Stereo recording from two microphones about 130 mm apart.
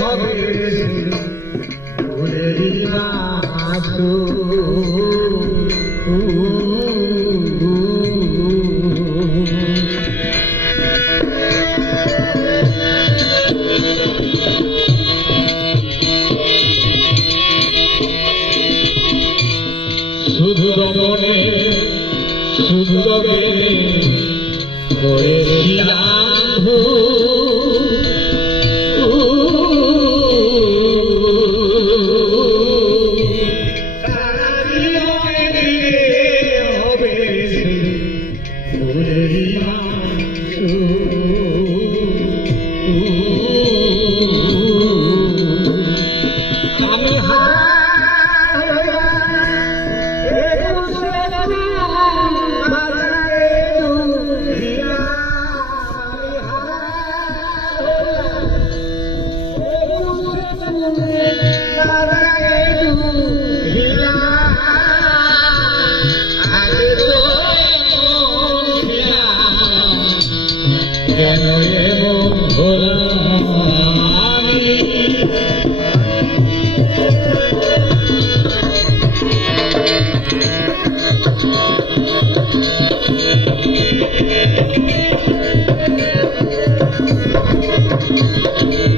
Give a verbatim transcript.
শুধু রমণে শুধু রবে করেছিলাম হবে আমি হারা কেন এমন হলাম আমি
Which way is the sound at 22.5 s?
40° left (ahead or behind).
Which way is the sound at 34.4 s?
90° left.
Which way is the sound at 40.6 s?
90° left.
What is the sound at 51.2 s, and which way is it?
Music, centre (ahead or behind).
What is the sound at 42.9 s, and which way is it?
Music, 60° left (ahead or behind).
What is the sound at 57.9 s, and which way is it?
Music, 35° left (ahead or behind).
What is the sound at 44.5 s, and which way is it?
Music, 40° left (ahead or behind).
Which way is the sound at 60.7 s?
35° left (ahead or behind).